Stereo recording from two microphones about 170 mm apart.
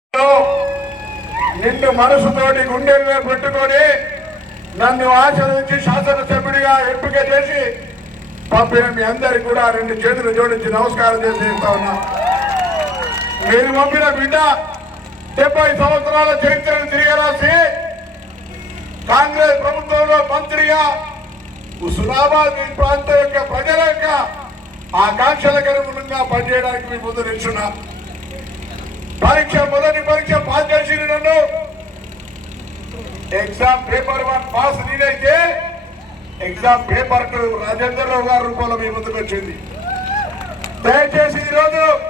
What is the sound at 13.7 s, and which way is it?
A man's voice, 15° right (ahead or behind).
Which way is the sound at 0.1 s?
Centre (ahead or behind).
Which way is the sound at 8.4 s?
15° right (ahead or behind).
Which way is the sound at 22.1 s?
15° right (ahead or behind).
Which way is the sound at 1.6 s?
15° right (ahead or behind).